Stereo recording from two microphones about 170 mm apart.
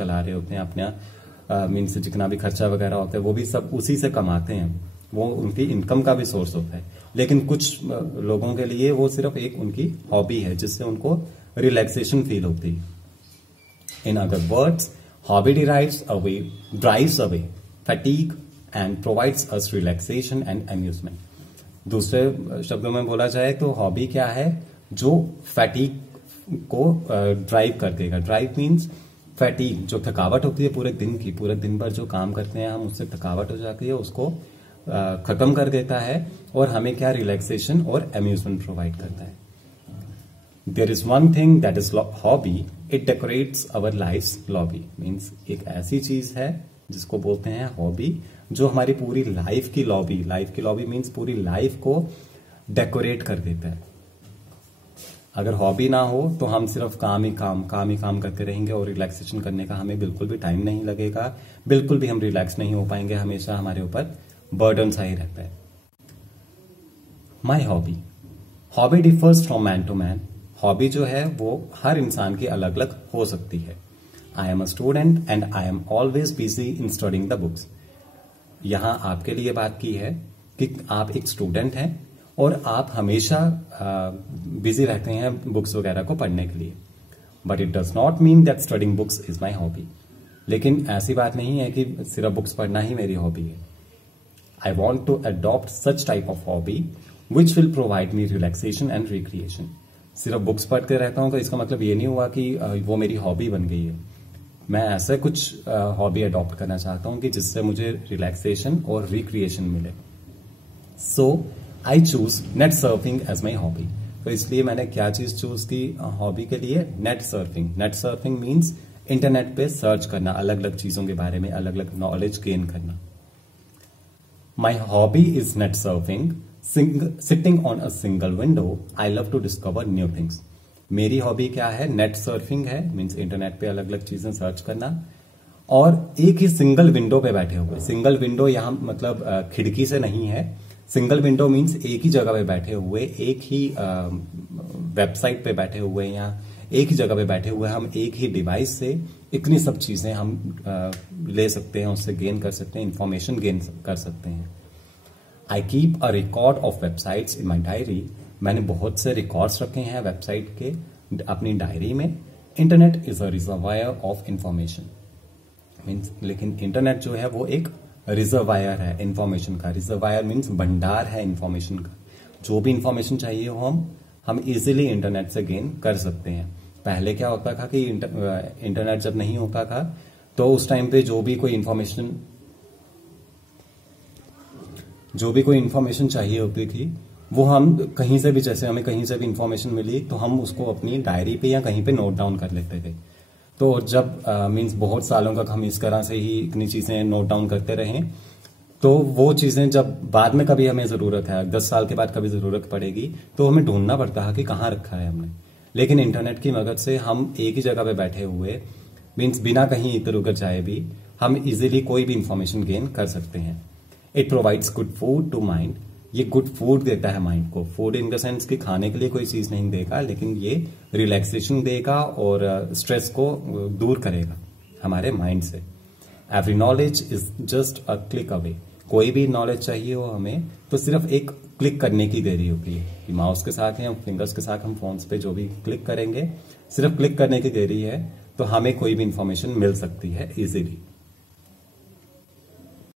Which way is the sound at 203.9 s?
10° left (ahead or behind).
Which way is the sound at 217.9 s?
10° left (ahead or behind).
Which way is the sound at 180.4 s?
15° left (ahead or behind).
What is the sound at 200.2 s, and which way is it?
Speech, 15° left (ahead or behind).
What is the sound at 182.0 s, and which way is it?
A man's voice, 50° right (ahead or behind).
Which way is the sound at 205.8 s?
15° left (ahead or behind).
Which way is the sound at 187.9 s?
15° left (ahead or behind).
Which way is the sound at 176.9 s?
10° left (ahead or behind).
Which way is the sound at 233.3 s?
15° left (ahead or behind).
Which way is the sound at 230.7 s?
10° left (ahead or behind).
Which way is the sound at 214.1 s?
15° left (ahead or behind).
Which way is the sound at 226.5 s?
15° left (ahead or behind).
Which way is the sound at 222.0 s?
15° left (ahead or behind).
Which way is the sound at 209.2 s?
10° left (ahead or behind).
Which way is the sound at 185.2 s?
15° left (ahead or behind).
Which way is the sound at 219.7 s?
10° left (ahead or behind).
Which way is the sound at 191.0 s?
15° left (ahead or behind).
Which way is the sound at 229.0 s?
10° left (ahead or behind).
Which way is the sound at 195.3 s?
15° left (ahead or behind).